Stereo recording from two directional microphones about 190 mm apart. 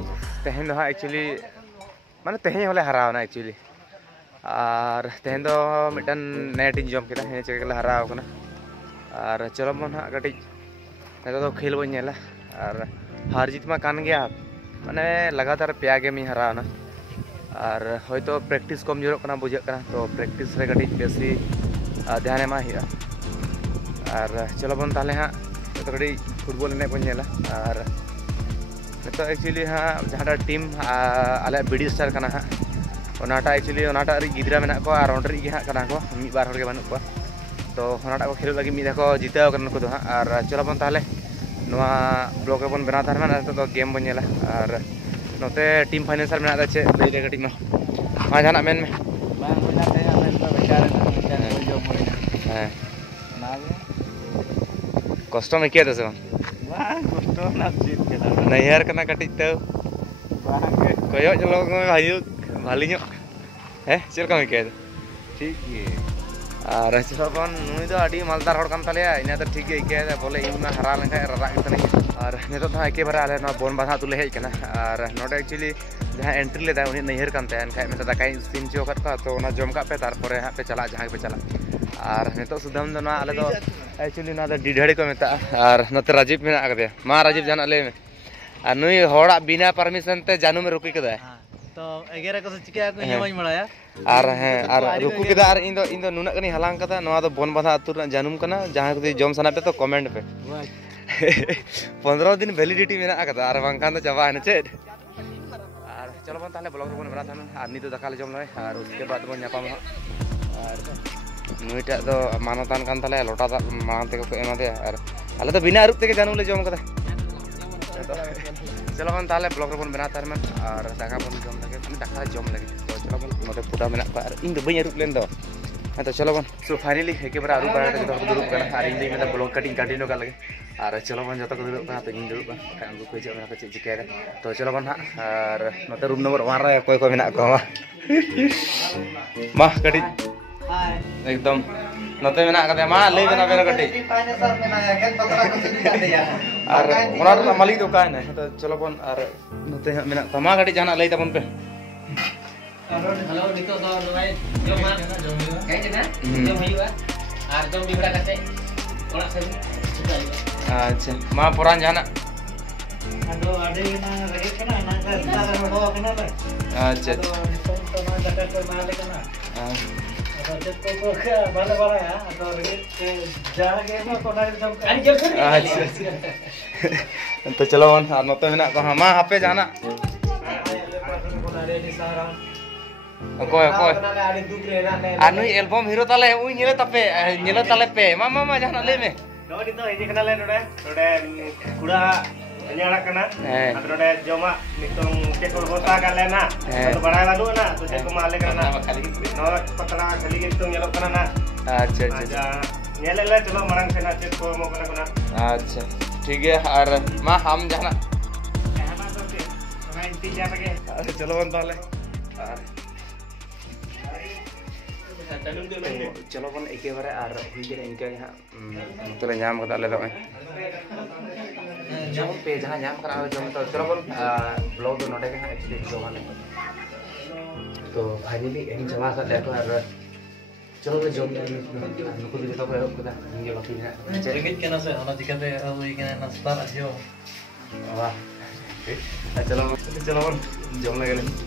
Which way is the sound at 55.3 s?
5° left (ahead or behind).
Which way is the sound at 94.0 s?
15° left (ahead or behind).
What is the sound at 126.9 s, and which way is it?
Speech, 5° right (ahead or behind).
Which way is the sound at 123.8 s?
10° left (ahead or behind).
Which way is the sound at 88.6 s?
10° left (ahead or behind).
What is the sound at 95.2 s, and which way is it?
Speech, 20° left (ahead or behind).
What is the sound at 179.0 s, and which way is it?
A man's voice, centre (ahead or behind).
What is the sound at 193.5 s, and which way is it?
Speech, 5° left (ahead or behind).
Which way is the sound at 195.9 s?
Centre (ahead or behind).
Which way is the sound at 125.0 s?
25° left (ahead or behind).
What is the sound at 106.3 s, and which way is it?
Speech, centre (ahead or behind).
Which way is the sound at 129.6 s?
10° right (ahead or behind).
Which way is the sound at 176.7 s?
15° right (ahead or behind).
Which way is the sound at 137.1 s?
5° left (ahead or behind).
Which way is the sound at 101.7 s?
15° left (ahead or behind).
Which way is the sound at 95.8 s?
Centre (ahead or behind).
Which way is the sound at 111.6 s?
5° left (ahead or behind).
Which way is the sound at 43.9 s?
10° right (ahead or behind).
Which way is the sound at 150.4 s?
Centre (ahead or behind).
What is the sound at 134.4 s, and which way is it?
A man's voice, 5° right (ahead or behind).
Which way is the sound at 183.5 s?
5° left (ahead or behind).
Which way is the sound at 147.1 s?
5° left (ahead or behind).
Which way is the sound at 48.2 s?
10° left (ahead or behind).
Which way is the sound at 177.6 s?
20° left (ahead or behind).